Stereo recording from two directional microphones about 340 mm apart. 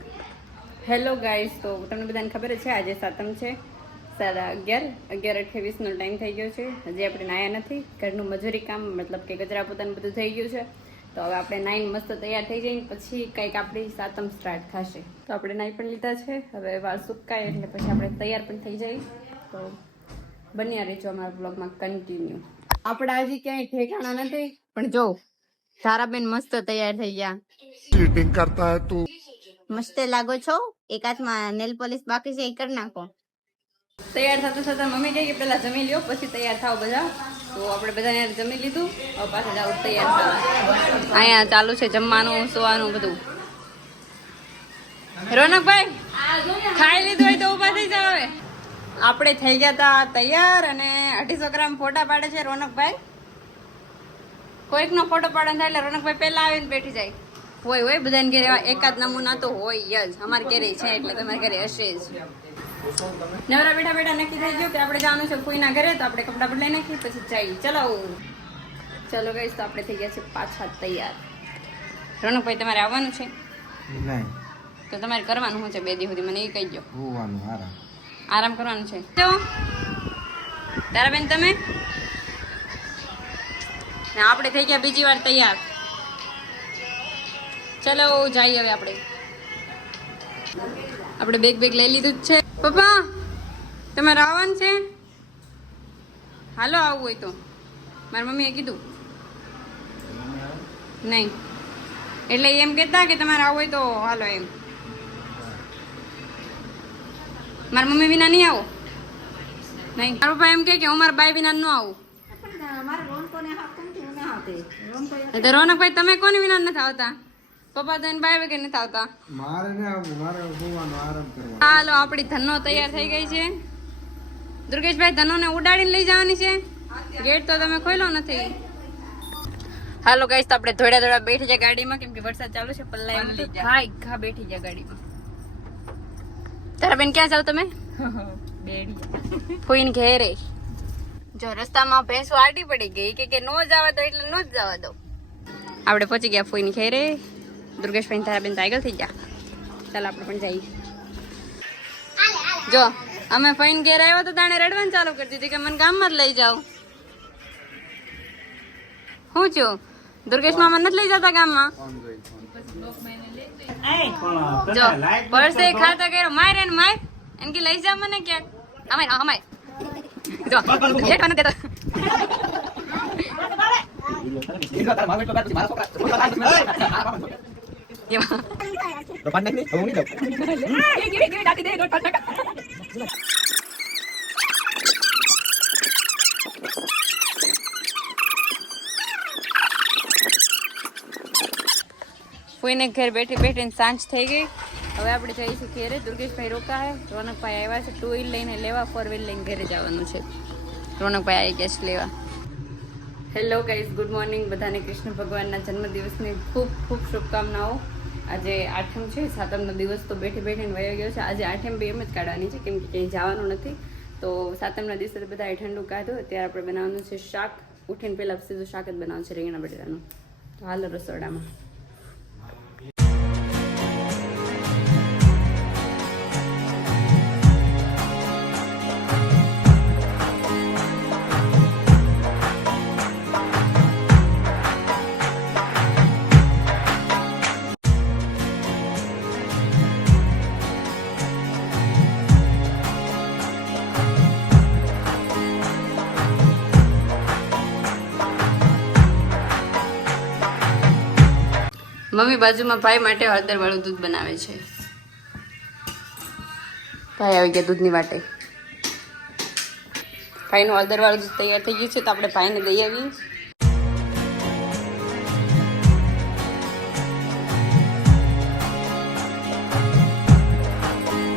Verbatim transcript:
Hello guys, તો તમને બધાને ખબર છે આજે સાતમ છે, સાડા અગિયાર અગિયાર અઠ્યાવીસનો ટાઈમ થઈ ગયો છે. હજી આપણે નાયા નથી, ઘરનું મજૂરી કામ મતલબ કે કચરા પોતાનું બધું થઈ ગયું છે. તો હવે આપણે નાઈને મસ્ત તૈયાર થઈ જઈને પછી કંઈક આપણી સાતમ સ્ટાર્ટ થશે. તો આપણે નાઈ પણ લીધા છે, હવે વાળ સુકાય એટલે પછી આપણે તૈયાર પણ થઈ જઈએ. તો બન્યા રહેજો અમારા બ્લોગમાં કન્ટિન્યુ. આપણે હજી ક્યાંય ઠેકાણા નથી, પણ જો તારાબેન મસ્ત તૈયાર થઈ ગયા. ચીટિંગ કરતા હે તું. મસ્ત લાગો છો. એક હાથમાં નેલ પોલિશ બાકી છે, એ કરી નાખો. તૈયાર થતા થતા મમ્મી કહે કે પેલા જમી લ્યો પછી તૈયાર થાવ બધા. તો આપણે બધાને જમી લીધું, હવે પાછા જાવ તૈયાર થવા. અહીંયા ચાલુ છે જમવાનું સોવાનું બધું. રોનકભાઈ ખાઈ લીધું હોય તો ઉભા થઈ જાવ. હવે આપણે થઈ ગયા હતા તૈયાર અને અઢીસો ગ્રામ ફોટા પાડે છે રોનકભાઈ. કોઈક નો ફોટો પાડે થાય એટલે રોનકભાઈ પેલા આવીને બેઠી જાય. હોય હોય બધાને ઘરે એકાદ નમૂના તો હોય જ. અમારે ઘરે છે એટલે તમારે ઘરે હશે જ. નવરા બેઠા બેઠા નક્કી થઈ ગયું કે આપણે જવાનું છે કોઈના ઘરે, તો આપણે કપડા બદલાઈ નાખી પછી જઈએ. ચલો ચલો ગઈશ, તો આપણે થઈ ગયા છે પાછા તૈયાર. રોનકભાઈ તમારે આવવાનું છે? નહીં. તો તમારે કરવાનું શું છે બે દી સુધી મને એ કહી દો. આરામ કરવાનું છે. તો તારાબેન તમે આપણે થઈ ગયા બીજી વાર તૈયાર. ચલો જઈએ હવે. આપણે આપણે બેગ બેગ લઈ લીધું જ છે. પપ્પા તમારે આવવાનું છે? હાલો આવવું હોય તો. મારી મમ્મીએ કીધું નહીં એટલે એમ કહેતા કે તમારે આવવું હોય તો હાલો એમ. મારી મમ્મી વિના નહીં આવો? નહીં. મારા પપ્પા એમ કે હું મારા બાઈ વિના ન આવું. રોનકભાઈ તમે કોને વિના નથી આવતા? પપ્પા તો એને બાય વગર નથી આવતા. મારે ને મારે હોવાનો આરામ કરવાનો. હાલો આપણી ધનો તૈયાર થઈ ગઈ છે. દુર્ગેશભાઈ ધનોને ઉડાડીને લઈ જવાની છે. ગેટ તો તમે ખોલ્યો નથી. હાલો ગાઈસ, તો આપણે થોડા થોડા બેઠી જાય ગાડીમાં, કેમ કે વરસાદ ચાલુ છે. પલ્લા એમ હા ઘા બેઠી જાય ગાડીમાં. તારા બેન ક્યાં જાવ તમે? બેડી ફોઈન ઘેરે. જો રસ્તામાં ભેંસો આડી પડી ગઈ કે નો જવા દો એટલે નો જ જવા દો. આપણે પહોંચી ગયા ફોઈન ઘેરે. દુર્ગેશભાઈ તારાબેન સાયકલ થઈ ગયા. ચાલ આપણે પણ જઈએ. જો અમે ફઈન ઘેર આવ્યો તો તાણે રડવાનું ચાલુ કરી દીધી કે મને ગામમાં જ લઈ જાવ. શું છું દુર્ગેશ મામા નથી લઈ જતા ગામમાં? જો પરસે ખાતા કર્યો માર એને માર એને કે લઈ જા મને ક્યાંક. અમાય અમાય જો જેઠવાનું દેતો. કોઈને ઘર બેઠી બેઠી સાંજ થઈ ગઈ. હવે આપણે જઈએ છીએ ઘેરે. દુર્ગેશભાઈ રોકા હે. રોનકભાઈ આવ્યા છે ટુ વ્હીલ લઈને લેવા, ફોર વ્હીલ લઈને ઘરે જવાનું છે. રોનકભાઈ આવી ગયા છે લેવા. Hello guys, good morning. બધાને કૃષ્ણ ભગવાનના જન્મદિવસની ખૂબ ખૂબ શુભકામનાઓ. આજે આઠમ છે, સાતમનો દિવસ તો બેઠી બેઠીને વયો ગયો છે. આજે આઠમ બી એમ જ કાઢવાની છે કેમ કે ક્યાંય જવાનું નથી. તો સાતમના દિવસે બધાએ ઠંડુ કાઢ્યું. અત્યારે આપણે બનાવવાનું છે શાક. ઉઠીને પહેલાં સીધું શાક જ બનાવવાનું છે રીંગણા બટેટાનું. તો હાલો રસોડામાં. મમ્મી બાજુમાં ભાઈ માટે હળદર વાળું દૂધ બનાવે છે. ભાઈ આવી ગયા દૂધની વાટે. ભાઈનું હળદર વાળું દૂધ તૈયાર થઈ ગયું છે, તો આપણે ભાઈને દઈ આવીએ.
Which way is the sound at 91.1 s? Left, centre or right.
Centre.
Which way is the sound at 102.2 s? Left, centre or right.
Centre.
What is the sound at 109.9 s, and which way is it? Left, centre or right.
A woman's voice, centre.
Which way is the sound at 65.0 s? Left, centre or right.
Centre.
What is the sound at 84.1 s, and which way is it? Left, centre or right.
A woman's voice, centre.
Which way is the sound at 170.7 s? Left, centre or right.
Left.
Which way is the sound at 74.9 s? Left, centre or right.
Centre.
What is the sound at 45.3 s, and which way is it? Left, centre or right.
A woman's voice, centre.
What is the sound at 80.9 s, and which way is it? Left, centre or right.
A woman's voice, centre.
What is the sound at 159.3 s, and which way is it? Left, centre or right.
A woman's voice, centre.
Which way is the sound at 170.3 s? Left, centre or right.
Centre.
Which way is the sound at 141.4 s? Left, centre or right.
Centre.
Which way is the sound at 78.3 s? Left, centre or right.
Centre.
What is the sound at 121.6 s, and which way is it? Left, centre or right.
Speech, centre.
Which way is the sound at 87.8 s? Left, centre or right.
Centre.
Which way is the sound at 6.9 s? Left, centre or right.
Centre.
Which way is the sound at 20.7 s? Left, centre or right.
Centre.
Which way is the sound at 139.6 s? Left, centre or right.
Centre.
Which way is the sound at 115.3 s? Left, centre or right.
Centre.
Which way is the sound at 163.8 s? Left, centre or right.
Centre.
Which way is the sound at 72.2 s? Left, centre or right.
Centre.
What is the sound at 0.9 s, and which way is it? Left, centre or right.
A woman's voice, centre.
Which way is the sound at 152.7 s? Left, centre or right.
Centre.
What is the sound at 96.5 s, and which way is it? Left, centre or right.
A woman's voice, centre.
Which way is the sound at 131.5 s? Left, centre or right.
Left.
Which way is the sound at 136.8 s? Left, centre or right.
Centre.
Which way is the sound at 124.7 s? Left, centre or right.
Centre.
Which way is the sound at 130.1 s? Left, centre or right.
Centre.